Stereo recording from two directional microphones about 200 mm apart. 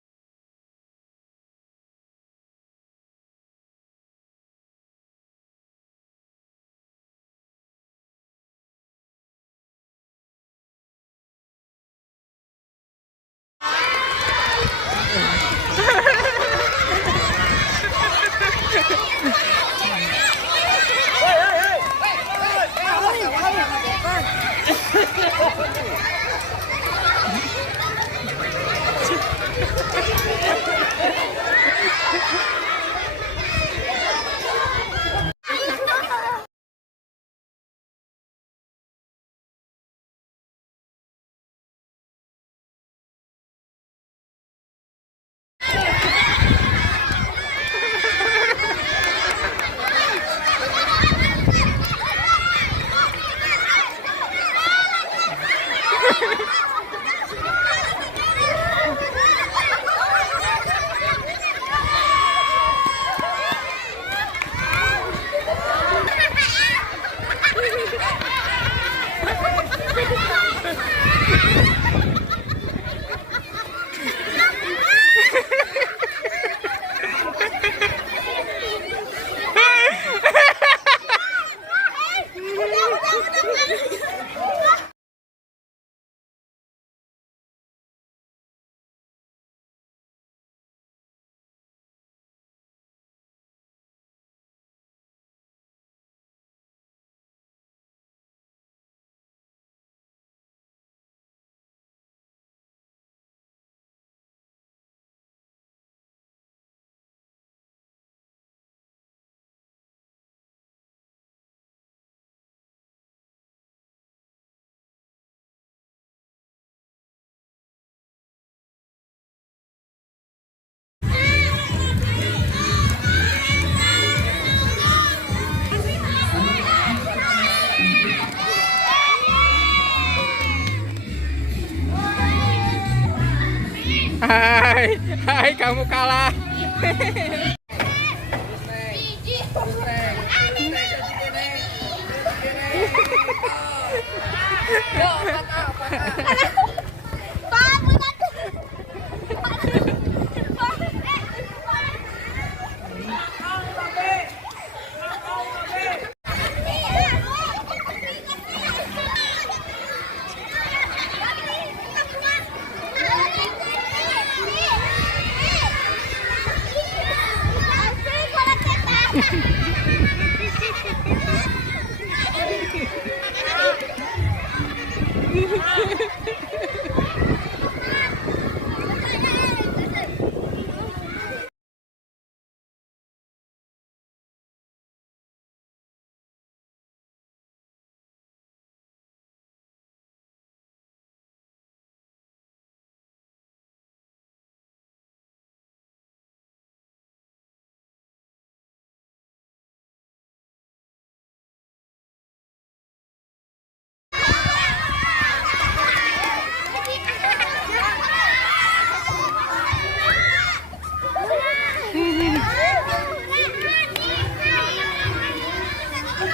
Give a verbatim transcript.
Hai, hai kamu kalah.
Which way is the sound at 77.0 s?
Centre (ahead or behind).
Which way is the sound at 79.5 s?
Centre (ahead or behind).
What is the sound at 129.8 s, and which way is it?
Music, 30° left (ahead or behind).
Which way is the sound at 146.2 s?
Centre (ahead or behind).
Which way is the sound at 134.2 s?
Centre (ahead or behind).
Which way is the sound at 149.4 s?
5° right (ahead or behind).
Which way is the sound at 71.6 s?
30° left (ahead or behind).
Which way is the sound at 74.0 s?
55° left (ahead or behind).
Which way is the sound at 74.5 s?
Centre (ahead or behind).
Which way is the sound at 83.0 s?
55° left (ahead or behind).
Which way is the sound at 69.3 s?
Centre (ahead or behind).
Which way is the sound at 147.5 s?
10° right (ahead or behind).